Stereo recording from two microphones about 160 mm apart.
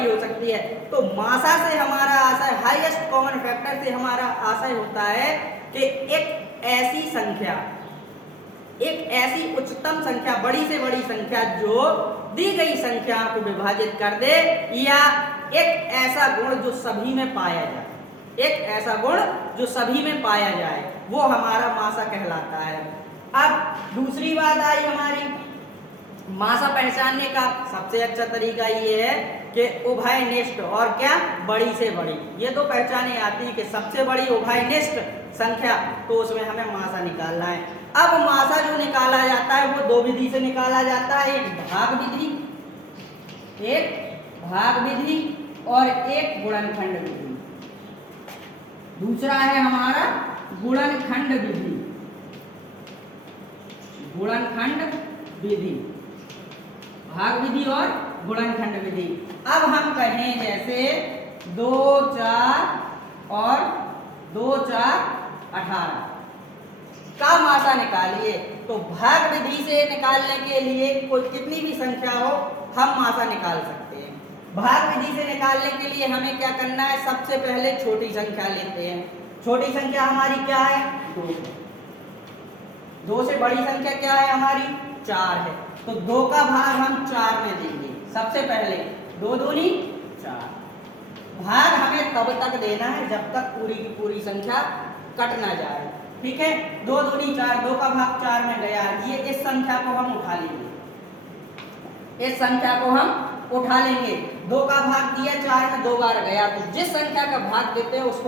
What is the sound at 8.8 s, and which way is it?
A man's voice, 15° left (ahead or behind).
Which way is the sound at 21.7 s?
15° left (ahead or behind).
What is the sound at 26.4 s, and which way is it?
A woman's voice, 15° left (ahead or behind).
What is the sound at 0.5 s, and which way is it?
A man's voice, 15° left (ahead or behind).